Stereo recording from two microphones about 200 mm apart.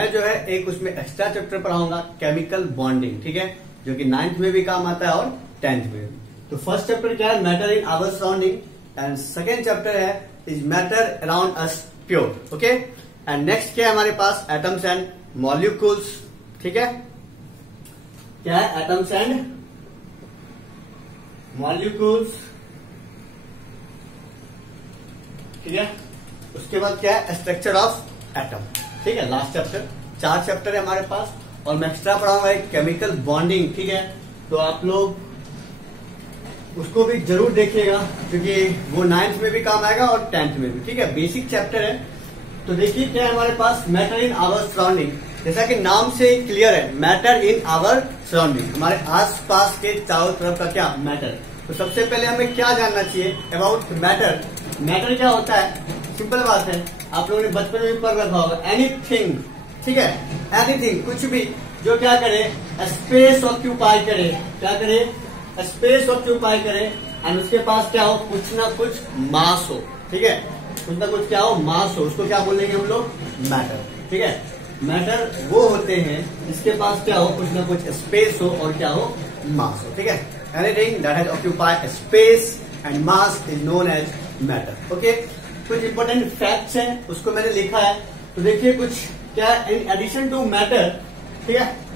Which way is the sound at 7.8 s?
15° left (ahead or behind).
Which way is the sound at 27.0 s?
Centre (ahead or behind).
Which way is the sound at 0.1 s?
10° left (ahead or behind).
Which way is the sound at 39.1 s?
10° left (ahead or behind).